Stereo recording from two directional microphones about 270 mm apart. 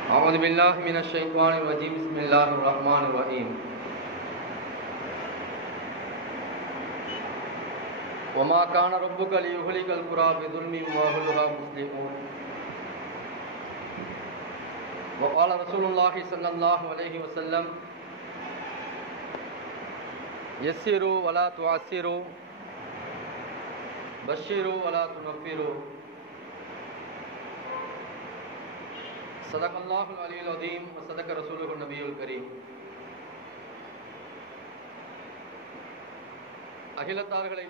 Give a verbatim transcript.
अऊज़ु बिल्लाहि मिनश शैतानिर रजीम बिस्मिल्लाहिर रहमानिर रहीम वमा कान रब्बुका लियुहलिकल कुरा बिज़ुल्मिन व अहलुहा मुस्लिमून व क़ाला रसूलुल्लाहि सल्लल्लाहु अलैहि वसल्लम यस्सिरू वला तुअस्सिरू बश्शिरू वला तुनफ्फिरू सदक़ल्लाहुल अलीयुल अज़ीम व सदक़ रसूलुहुन नबियुल करीम। அகிலத்தார்களை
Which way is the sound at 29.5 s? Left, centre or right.
Right.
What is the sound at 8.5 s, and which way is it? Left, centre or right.
A man's voice, right.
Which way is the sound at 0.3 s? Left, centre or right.
Right.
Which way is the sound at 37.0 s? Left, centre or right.
Right.